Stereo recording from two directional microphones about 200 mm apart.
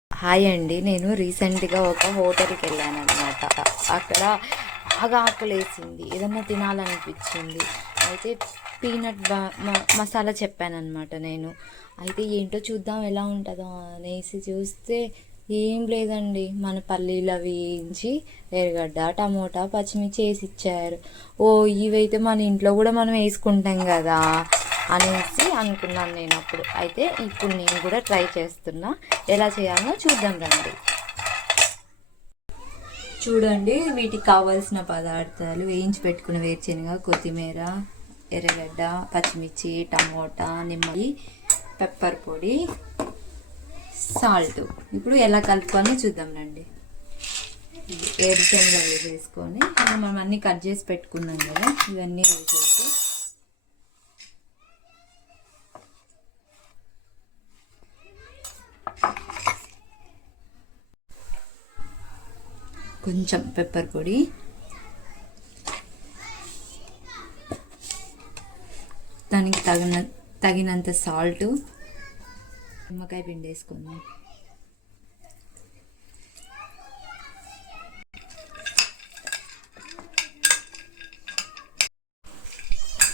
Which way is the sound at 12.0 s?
20° right (ahead or behind).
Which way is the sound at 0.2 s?
10° right (ahead or behind).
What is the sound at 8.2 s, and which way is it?
Dishes, 20° right (ahead or behind).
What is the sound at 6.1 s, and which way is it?
Speech, 20° right (ahead or behind).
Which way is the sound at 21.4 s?
25° right (ahead or behind).